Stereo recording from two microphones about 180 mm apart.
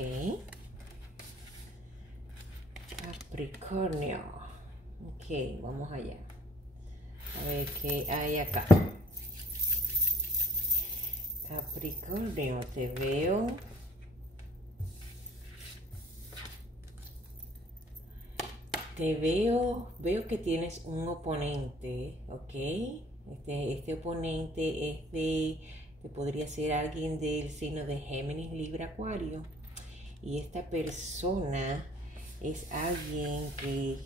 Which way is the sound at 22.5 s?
40° right (ahead or behind).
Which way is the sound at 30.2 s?
40° right (ahead or behind).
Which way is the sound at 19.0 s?
40° right (ahead or behind).